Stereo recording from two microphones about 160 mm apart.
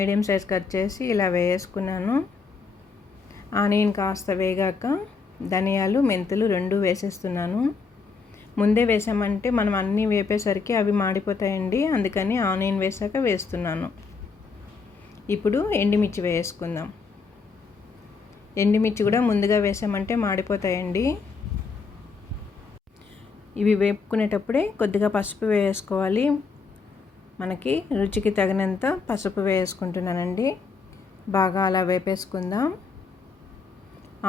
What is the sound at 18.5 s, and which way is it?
Speech, 15° left (ahead or behind).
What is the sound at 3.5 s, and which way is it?
A woman's voice, 20° left (ahead or behind).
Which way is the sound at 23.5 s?
10° left (ahead or behind).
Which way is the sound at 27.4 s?
10° left (ahead or behind).